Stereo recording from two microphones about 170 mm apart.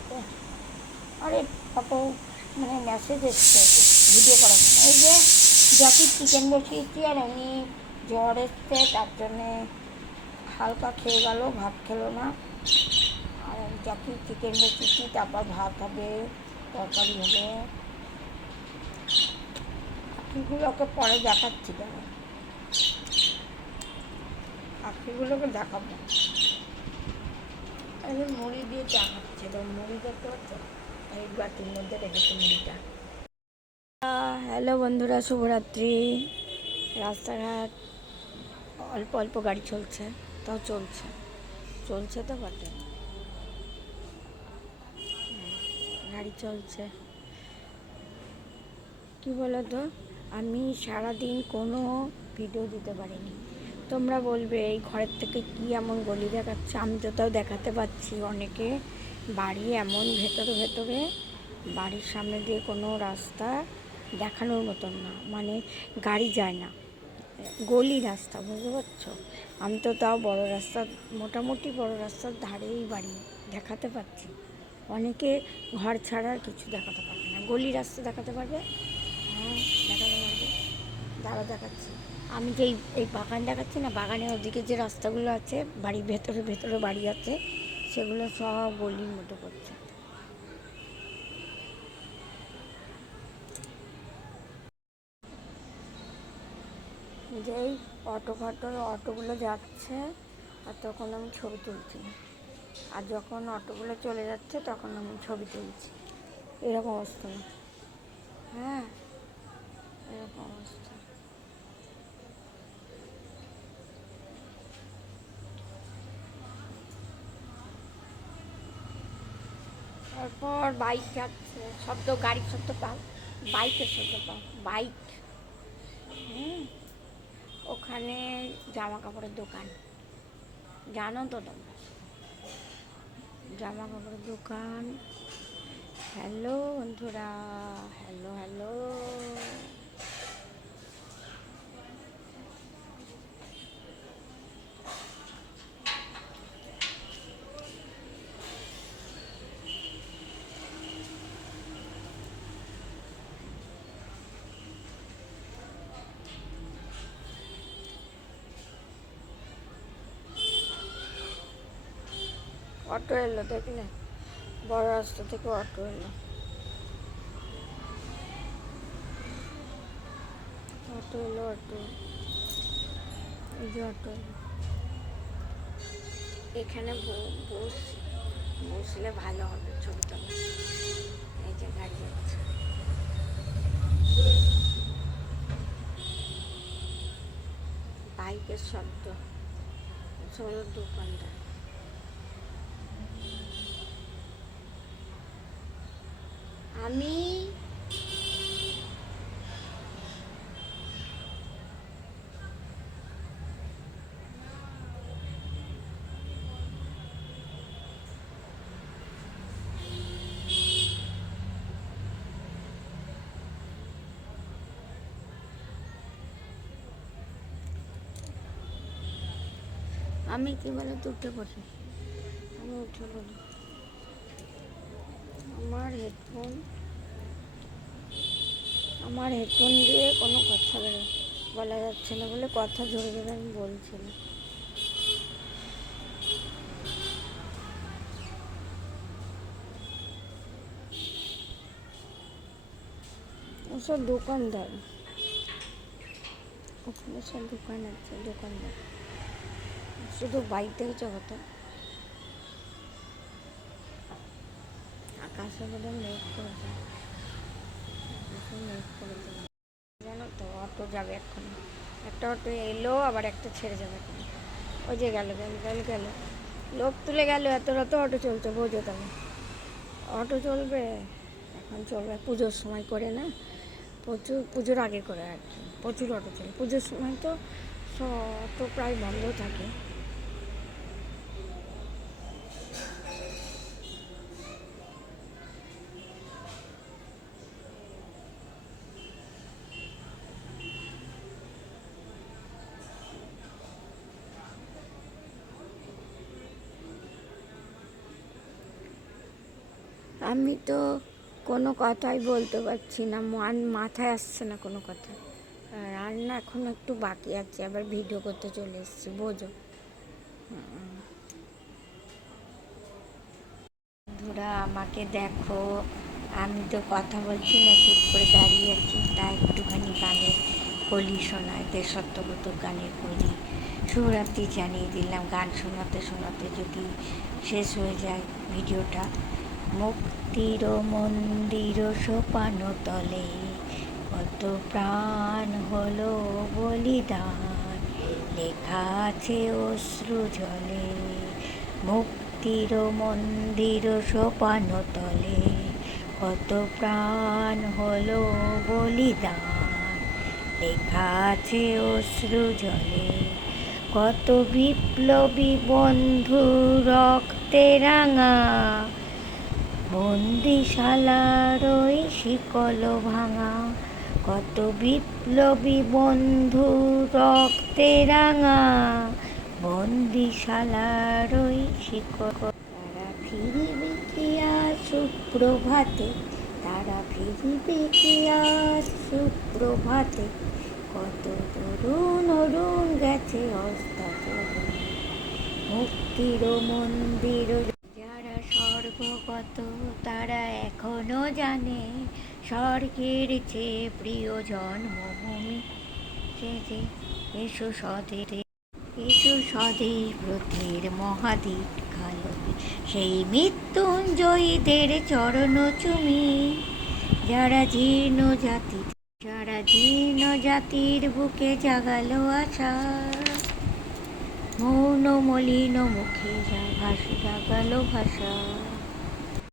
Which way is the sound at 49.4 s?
5° right (ahead or behind).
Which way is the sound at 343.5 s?
Centre (ahead or behind).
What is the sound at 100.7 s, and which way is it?
Speech, centre (ahead or behind).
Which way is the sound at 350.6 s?
5° right (ahead or behind).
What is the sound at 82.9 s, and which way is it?
A woman's voice, 10° left (ahead or behind).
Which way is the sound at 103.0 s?
Centre (ahead or behind).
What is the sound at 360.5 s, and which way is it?
Speech, 15° right (ahead or behind).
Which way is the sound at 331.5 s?
Centre (ahead or behind).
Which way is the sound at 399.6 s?
Centre (ahead or behind).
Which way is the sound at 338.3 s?
5° right (ahead or behind).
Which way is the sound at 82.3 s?
5° right (ahead or behind).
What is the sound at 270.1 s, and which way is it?
Speech, 5° right (ahead or behind).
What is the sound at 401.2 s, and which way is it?
Child singing, 5° right (ahead or behind).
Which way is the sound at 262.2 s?
Centre (ahead or behind).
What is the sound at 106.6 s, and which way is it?
A woman's voice, 20° right (ahead or behind).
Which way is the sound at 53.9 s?
10° right (ahead or behind).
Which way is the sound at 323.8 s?
Centre (ahead or behind).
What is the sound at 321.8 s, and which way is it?
Speech, centre (ahead or behind).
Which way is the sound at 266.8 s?
5° right (ahead or behind).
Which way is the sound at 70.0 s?
15° right (ahead or behind).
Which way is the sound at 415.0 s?
5° right (ahead or behind).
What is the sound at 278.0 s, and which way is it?
Speech, 5° right (ahead or behind).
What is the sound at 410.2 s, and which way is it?
Child singing, centre (ahead or behind).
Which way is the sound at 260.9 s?
Centre (ahead or behind).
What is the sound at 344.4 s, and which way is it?
Speech, 10° right (ahead or behind).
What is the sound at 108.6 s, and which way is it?
Speech, 5° right (ahead or behind).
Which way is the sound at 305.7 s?
Centre (ahead or behind).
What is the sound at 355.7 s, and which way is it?
Speech, 10° right (ahead or behind).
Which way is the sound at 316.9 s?
5° right (ahead or behind).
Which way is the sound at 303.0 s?
20° right (ahead or behind).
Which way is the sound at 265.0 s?
Centre (ahead or behind).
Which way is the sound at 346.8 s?
5° right (ahead or behind).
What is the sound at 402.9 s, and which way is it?
Child singing, 5° right (ahead or behind).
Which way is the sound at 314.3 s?
10° right (ahead or behind).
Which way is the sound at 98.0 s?
Centre (ahead or behind).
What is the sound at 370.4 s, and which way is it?
Speech, 10° right (ahead or behind).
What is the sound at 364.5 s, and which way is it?
Speech, 10° right (ahead or behind).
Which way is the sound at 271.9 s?
15° right (ahead or behind).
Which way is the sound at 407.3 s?
5° right (ahead or behind).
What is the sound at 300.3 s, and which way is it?
Speech, 20° right (ahead or behind).